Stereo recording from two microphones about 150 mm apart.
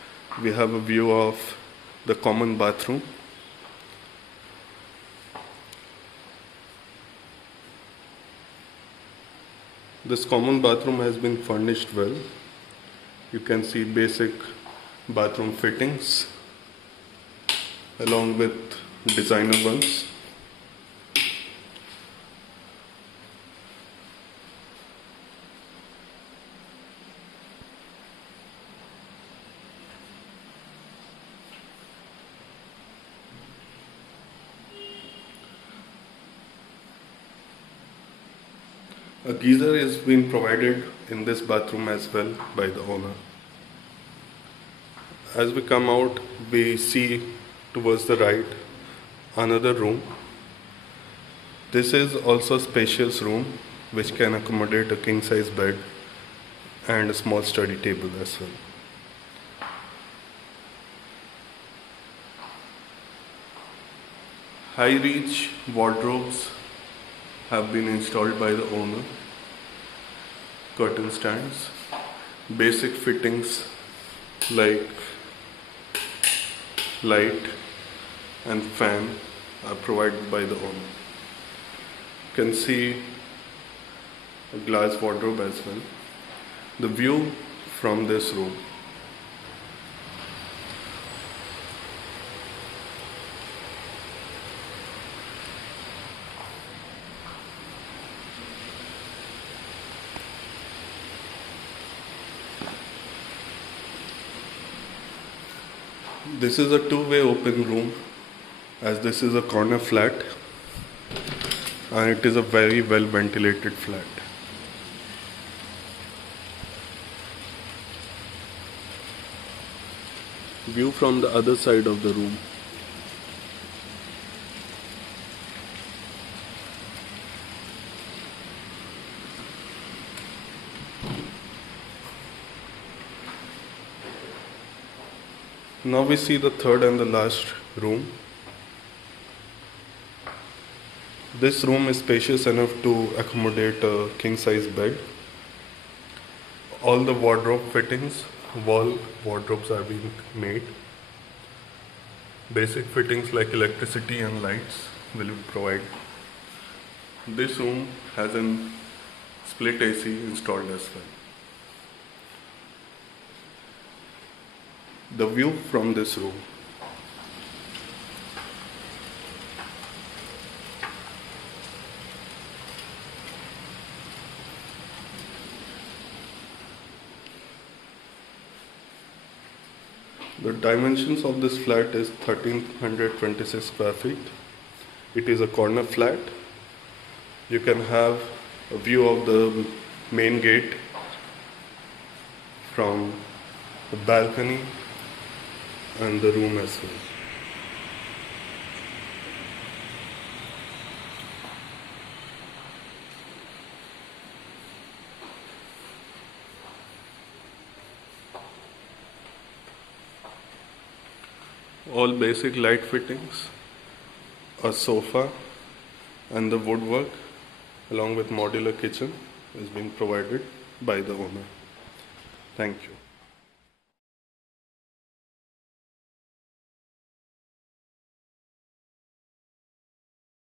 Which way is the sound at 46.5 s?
20° left (ahead or behind).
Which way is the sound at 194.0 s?
15° left (ahead or behind).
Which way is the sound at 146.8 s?
10° left (ahead or behind).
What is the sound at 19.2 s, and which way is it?
Speech, 25° left (ahead or behind).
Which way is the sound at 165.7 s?
25° left (ahead or behind).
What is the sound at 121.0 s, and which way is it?
Speech, 40° left (ahead or behind).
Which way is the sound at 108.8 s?
5° left (ahead or behind).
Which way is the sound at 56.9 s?
10° left (ahead or behind).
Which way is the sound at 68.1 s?
20° left (ahead or behind).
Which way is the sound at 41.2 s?
10° left (ahead or behind).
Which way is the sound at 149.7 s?
20° left (ahead or behind).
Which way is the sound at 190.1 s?
10° left (ahead or behind).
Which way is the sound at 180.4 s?
25° left (ahead or behind).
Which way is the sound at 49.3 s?
15° left (ahead or behind).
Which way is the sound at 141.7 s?
15° left (ahead or behind).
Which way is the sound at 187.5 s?
20° left (ahead or behind).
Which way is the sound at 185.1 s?
20° left (ahead or behind).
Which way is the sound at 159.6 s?
10° left (ahead or behind).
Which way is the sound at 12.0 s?
30° left (ahead or behind).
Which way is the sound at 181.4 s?
20° left (ahead or behind).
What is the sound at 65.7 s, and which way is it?
A man's voice, 20° left (ahead or behind).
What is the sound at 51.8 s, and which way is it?
A man's voice, 15° left (ahead or behind).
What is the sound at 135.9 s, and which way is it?
A man's voice, 15° left (ahead or behind).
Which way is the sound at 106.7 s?
10° left (ahead or behind).